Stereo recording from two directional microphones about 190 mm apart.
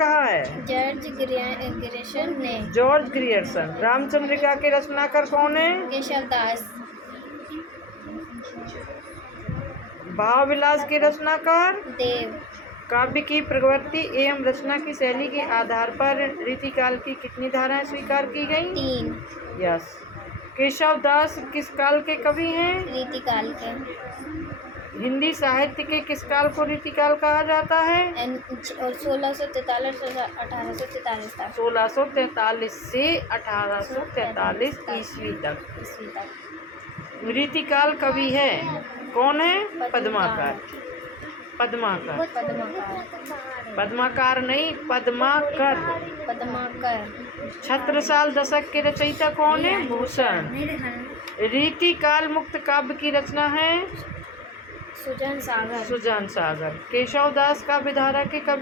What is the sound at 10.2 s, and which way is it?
A woman's voice, 15° left (ahead or behind).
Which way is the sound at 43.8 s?
10° left (ahead or behind).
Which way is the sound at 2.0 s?
20° right (ahead or behind).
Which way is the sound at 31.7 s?
15° left (ahead or behind).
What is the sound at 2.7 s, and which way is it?
A woman's voice, 15° left (ahead or behind).